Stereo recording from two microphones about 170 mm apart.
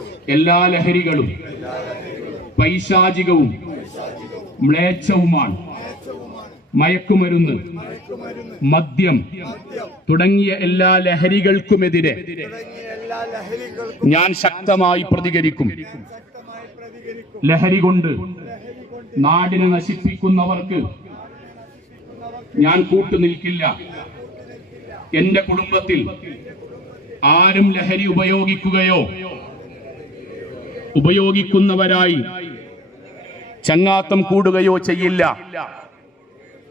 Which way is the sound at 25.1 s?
75° left (ahead or behind).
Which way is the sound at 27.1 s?
80° left.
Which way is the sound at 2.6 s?
85° left.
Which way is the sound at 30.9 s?
50° left (ahead or behind).